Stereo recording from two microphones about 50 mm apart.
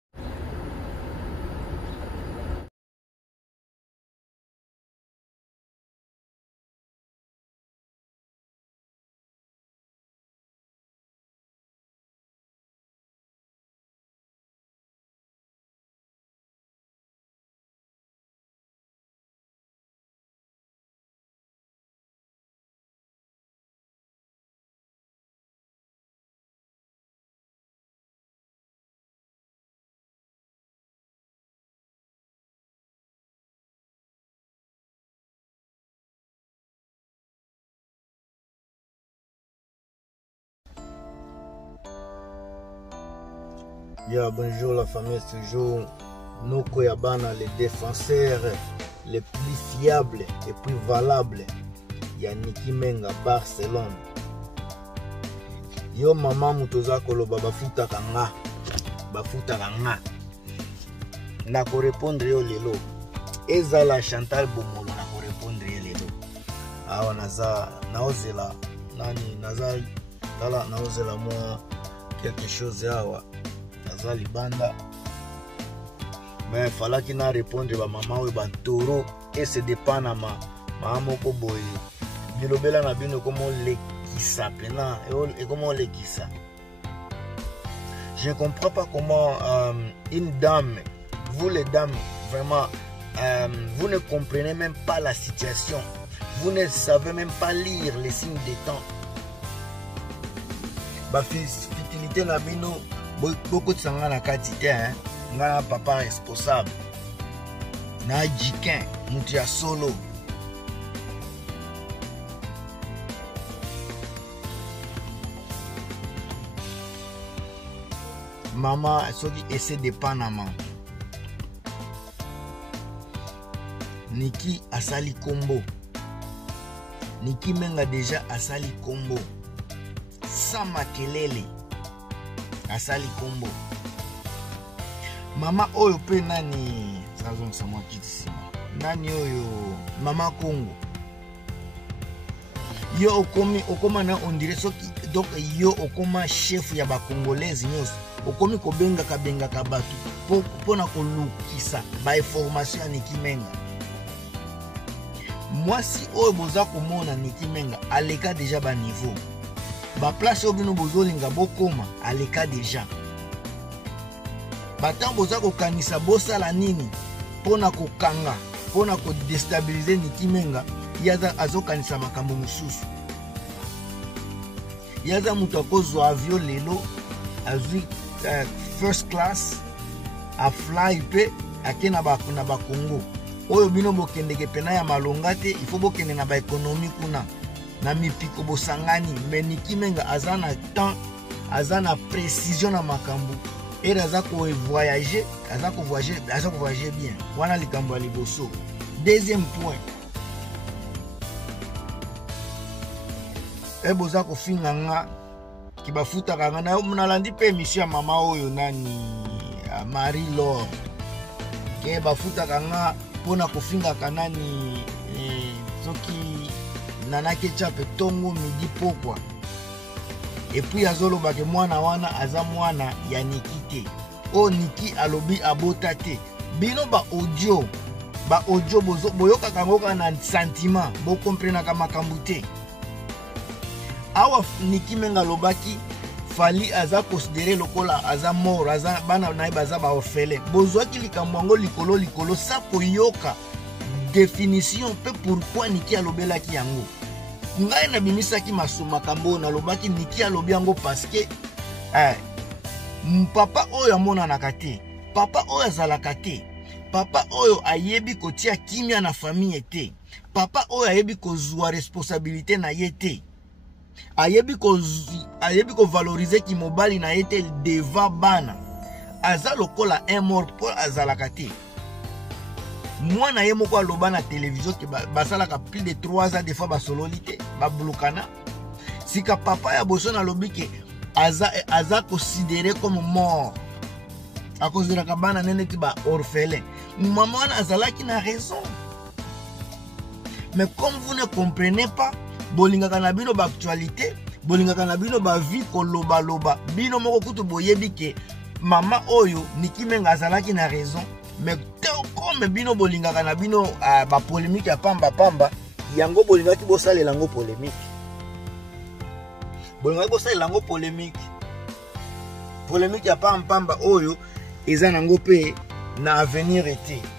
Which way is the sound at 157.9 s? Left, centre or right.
Centre.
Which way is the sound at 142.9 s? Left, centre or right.
Centre.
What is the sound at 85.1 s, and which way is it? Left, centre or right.
Speech, centre.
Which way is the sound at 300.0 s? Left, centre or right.
Centre.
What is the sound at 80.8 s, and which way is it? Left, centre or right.
Speech, centre.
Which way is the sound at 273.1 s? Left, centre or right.
Centre.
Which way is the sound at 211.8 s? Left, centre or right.
Centre.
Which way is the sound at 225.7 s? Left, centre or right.
Centre.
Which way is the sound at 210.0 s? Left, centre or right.
Centre.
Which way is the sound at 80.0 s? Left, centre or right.
Right.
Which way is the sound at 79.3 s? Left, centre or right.
Centre.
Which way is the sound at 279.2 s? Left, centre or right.
Centre.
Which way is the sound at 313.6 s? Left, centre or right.
Right.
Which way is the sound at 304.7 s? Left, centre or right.
Right.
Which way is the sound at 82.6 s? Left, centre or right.
Right.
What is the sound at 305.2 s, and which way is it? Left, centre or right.
Speech, right.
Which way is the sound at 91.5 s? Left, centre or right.
Right.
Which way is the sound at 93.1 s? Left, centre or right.
Centre.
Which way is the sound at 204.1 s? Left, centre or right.
Centre.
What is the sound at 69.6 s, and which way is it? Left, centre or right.
Music, centre.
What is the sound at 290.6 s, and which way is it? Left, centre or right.
Speech, centre.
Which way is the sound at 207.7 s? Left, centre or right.
Centre.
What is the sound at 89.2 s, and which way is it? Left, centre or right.
Speech, right.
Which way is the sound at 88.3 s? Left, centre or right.
Centre.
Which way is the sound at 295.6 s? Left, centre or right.
Centre.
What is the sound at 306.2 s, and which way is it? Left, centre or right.
Speech, right.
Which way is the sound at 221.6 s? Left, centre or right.
Centre.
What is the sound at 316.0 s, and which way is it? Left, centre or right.
Speech, right.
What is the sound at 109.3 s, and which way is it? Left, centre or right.
Speech, centre.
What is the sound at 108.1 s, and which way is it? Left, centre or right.
Speech, centre.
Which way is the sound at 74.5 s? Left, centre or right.
Centre.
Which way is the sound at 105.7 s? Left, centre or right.
Right.